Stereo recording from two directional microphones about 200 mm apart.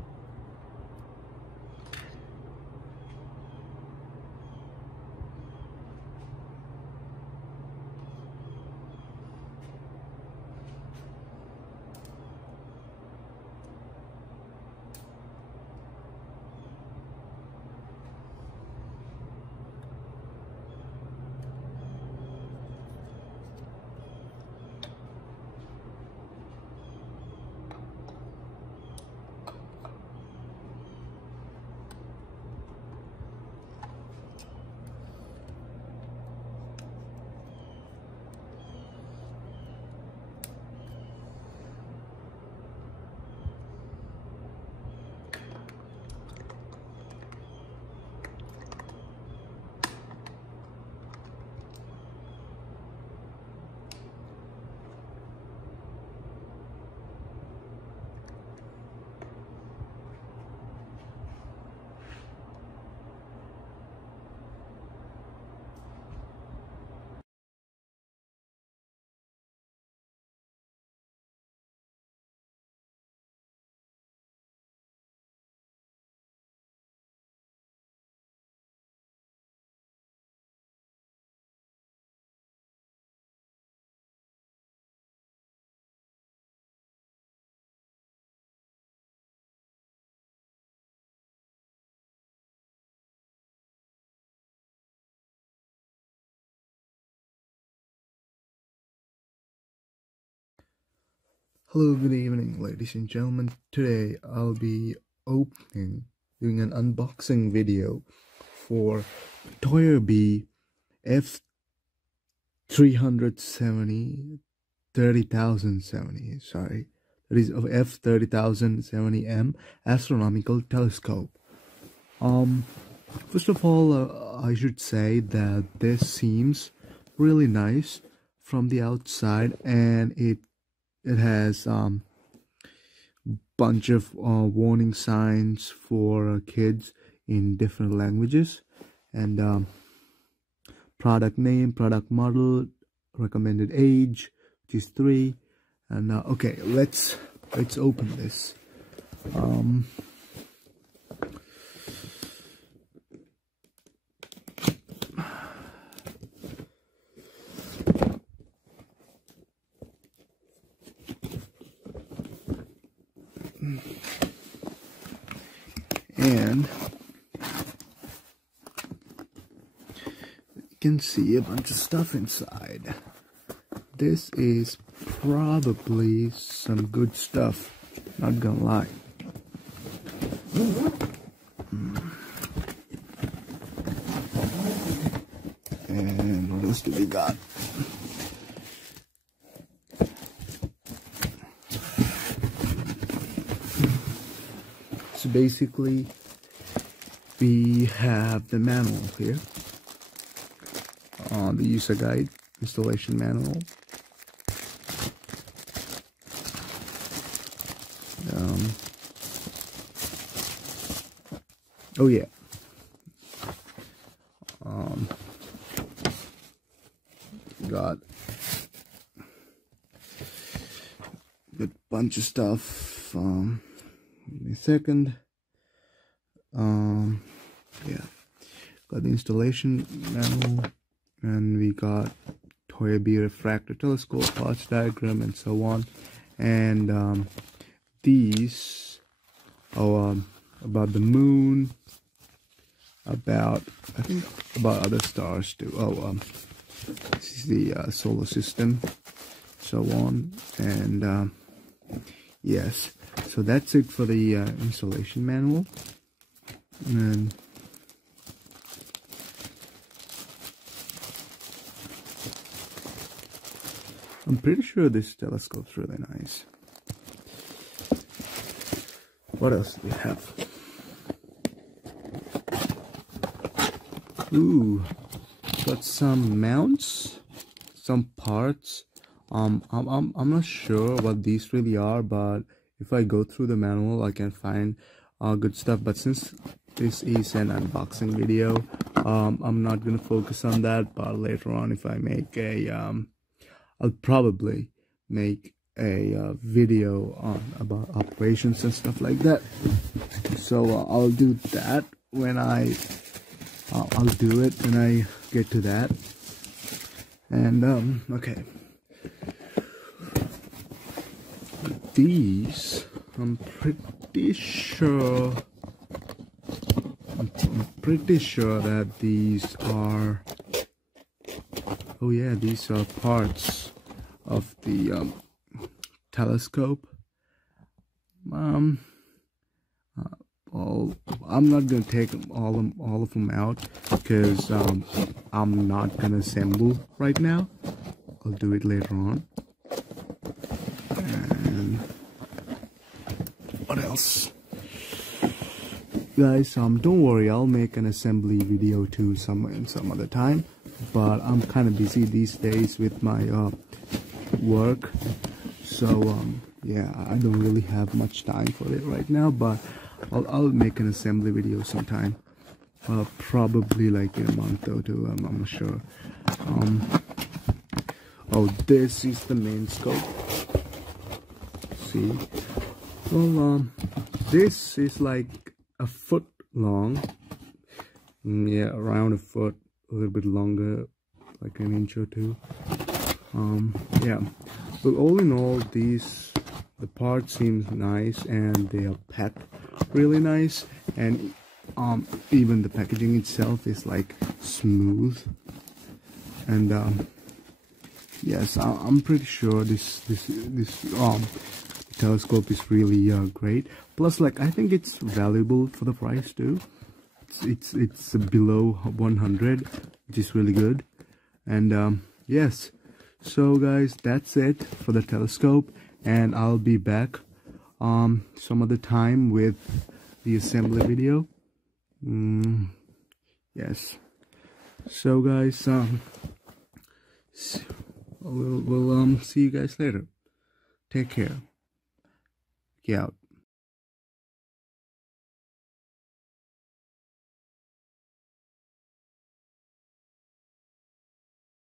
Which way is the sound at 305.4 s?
20° left (ahead or behind).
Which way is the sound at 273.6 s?
Centre (ahead or behind).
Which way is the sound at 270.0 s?
Centre (ahead or behind).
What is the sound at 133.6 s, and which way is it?
Speech, centre (ahead or behind).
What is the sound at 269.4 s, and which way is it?
Speech, 20° left (ahead or behind).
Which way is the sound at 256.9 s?
Centre (ahead or behind).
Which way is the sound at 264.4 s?
10° right (ahead or behind).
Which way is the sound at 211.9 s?
5° left (ahead or behind).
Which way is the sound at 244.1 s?
20° right (ahead or behind).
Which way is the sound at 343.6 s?
Centre (ahead or behind).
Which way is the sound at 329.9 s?
5° right (ahead or behind).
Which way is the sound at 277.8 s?
5° right (ahead or behind).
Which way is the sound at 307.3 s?
5° right (ahead or behind).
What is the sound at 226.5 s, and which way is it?
Speech, 10° left (ahead or behind).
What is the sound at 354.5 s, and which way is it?
Speech, 15° right (ahead or behind).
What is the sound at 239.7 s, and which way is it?
Speech, centre (ahead or behind).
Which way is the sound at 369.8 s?
20° left (ahead or behind).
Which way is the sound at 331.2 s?
Centre (ahead or behind).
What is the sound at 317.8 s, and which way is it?
Speech, centre (ahead or behind).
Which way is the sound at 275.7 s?
Centre (ahead or behind).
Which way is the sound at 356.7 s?
20° right (ahead or behind).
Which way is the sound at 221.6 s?
Centre (ahead or behind).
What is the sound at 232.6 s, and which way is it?
Speech, 5° right (ahead or behind).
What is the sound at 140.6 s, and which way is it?
Speech, 10° right (ahead or behind).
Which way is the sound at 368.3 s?
Centre (ahead or behind).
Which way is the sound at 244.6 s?
5° right (ahead or behind).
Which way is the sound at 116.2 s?
Centre (ahead or behind).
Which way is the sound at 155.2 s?
Centre (ahead or behind).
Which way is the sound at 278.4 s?
Centre (ahead or behind).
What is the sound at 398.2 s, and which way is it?
Speech, 5° right (ahead or behind).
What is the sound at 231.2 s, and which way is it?
Speech, 5° right (ahead or behind).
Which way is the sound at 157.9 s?
5° left (ahead or behind).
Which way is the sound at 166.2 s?
Centre (ahead or behind).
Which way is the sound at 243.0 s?
5° right (ahead or behind).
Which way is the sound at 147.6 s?
Centre (ahead or behind).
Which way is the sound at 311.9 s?
Centre (ahead or behind).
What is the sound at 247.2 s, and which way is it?
Speech, 5° right (ahead or behind).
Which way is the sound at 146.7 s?
15° left (ahead or behind).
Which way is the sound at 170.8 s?
Centre (ahead or behind).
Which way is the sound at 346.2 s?
10° right (ahead or behind).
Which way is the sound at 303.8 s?
5° right (ahead or behind).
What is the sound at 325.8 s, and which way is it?
Clicking, centre (ahead or behind).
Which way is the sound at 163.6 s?
30° right (ahead or behind).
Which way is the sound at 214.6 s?
5° left (ahead or behind).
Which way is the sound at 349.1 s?
15° right (ahead or behind).